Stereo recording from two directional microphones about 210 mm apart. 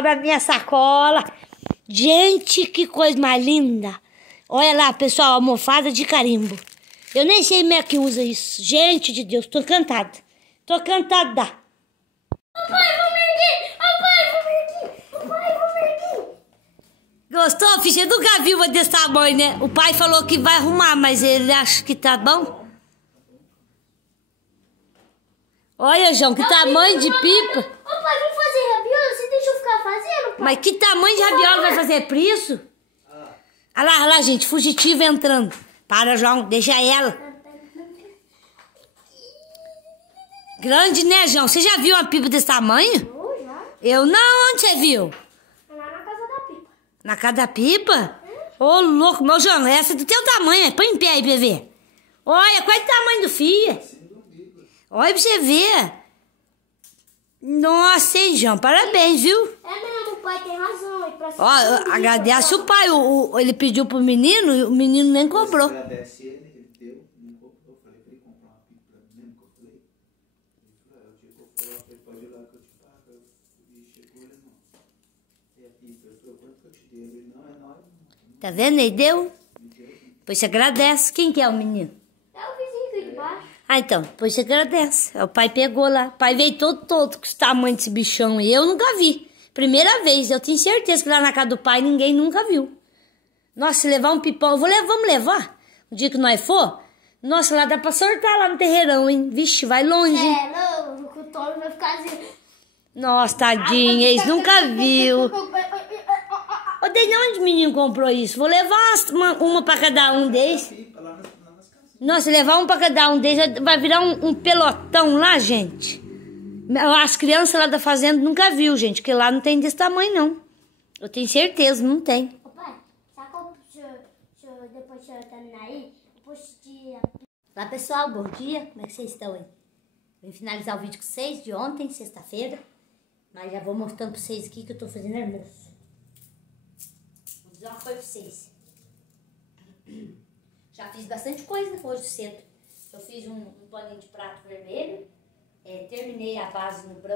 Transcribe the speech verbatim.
Pra minha sacola. Gente, que coisa mais linda. Olha lá, pessoal, almofada de carimbo. Eu nem sei como é que usa isso. Gente de Deus, tô encantada. Tô encantada. Papai, vamos aqui. Papai, vamos aqui. Papai, vamos aqui. Gostou, filha? Eu nunca vi uma desse tamanho, né? O pai falou que vai arrumar, mas ele acha que tá bom. Olha, João, que tamanho de pipa. Papai, vamos fazer rabiola? Você deixa eu ficar fazendo, pai? Mas que tamanho de rabiola vai fazer por isso? Olha lá, olha lá, gente, fugitiva entrando. Para, João, deixa ela. Grande, né, João? Você já viu uma pipa desse tamanho? Eu já. Eu não, onde você viu? Lá na casa da pipa. Na casa da pipa? Ô, oh, louco, meu João, essa é do teu tamanho, põe em pé aí pra ver. Olha, qual é o tamanho do fio? Olha pra você ver. Nossa, hein, João, parabéns, viu? É mesmo, o pai tem razão. É pra Ó, agradece o pai. O, o, ele pediu pro menino e o menino nem cobrou. Você agradece ele, ele deu, não cobrou. Eu falei pra ele comprar uma pipa, mesmo que eu falei. Ele falou, eu tinha comprado, eu falei, pode ir lá que eu te pago. E chegou ele, não. E a pipa, eu falei, quanto que eu te dei? Ele, não, é nóis. Tá vendo? Ele deu. Depois você agradece. Quem que é o menino? É o vizinho aqui de baixo. Ah, então, depois você agradece. O pai pegou lá. O pai veio todo, todo com esse tamanho desse bichão aí. Eu nunca vi. Primeira vez. Eu tenho certeza que lá na casa do pai ninguém nunca viu. Nossa, se levar um pipão... Eu vou levar, vamos levar? O dia que nós for? Nossa, lá dá pra sortar lá no terreirão, hein? Vixe, vai longe. É, não. O Tony vai ficar assim... Nossa, tadinho. Eles nunca viu. Ô, de onde o menino comprou isso? Vou levar uma, uma pra cada um deles. Nossa, levar um pra cada um deles vai virar um, um pelotão lá, gente. As crianças lá da fazenda nunca viu, gente, porque lá não tem desse tamanho, não. Eu tenho certeza, não tem. Ô, pai, sabe como o senhor, o senhor, depois do senhor terminar aí, depois de... Olá, pessoal, bom dia. Como é que vocês estão aí? Vim finalizar o vídeo com vocês de ontem, sexta-feira. Mas já vou mostrando pra vocês aqui que eu tô fazendo almoço. Vou dizer uma coisa pra vocês. Já fiz bastante coisa hoje cedo. Eu fiz um, um paninho de prato vermelho. É, terminei a base no branco.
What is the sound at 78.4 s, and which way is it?
Speech, 40° left (ahead or behind).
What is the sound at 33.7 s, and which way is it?
A woman's voice, 30° left (ahead or behind).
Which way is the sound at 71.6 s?
45° left (ahead or behind).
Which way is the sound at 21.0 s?
45° left (ahead or behind).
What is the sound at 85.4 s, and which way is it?
A woman's voice, 20° left (ahead or behind).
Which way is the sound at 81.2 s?
50° left (ahead or behind).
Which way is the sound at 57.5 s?
50° left (ahead or behind).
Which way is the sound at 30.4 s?
40° left (ahead or behind).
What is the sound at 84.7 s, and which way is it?
A woman's voice, 40° left (ahead or behind).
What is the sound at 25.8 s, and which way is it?
A woman's voice, 30° left (ahead or behind).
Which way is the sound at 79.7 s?
45° left (ahead or behind).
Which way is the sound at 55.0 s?
45° left (ahead or behind).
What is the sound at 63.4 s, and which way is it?
Speech, 35° left (ahead or behind).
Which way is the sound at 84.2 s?
20° left (ahead or behind).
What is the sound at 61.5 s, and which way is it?
A woman's voice, 45° left (ahead or behind).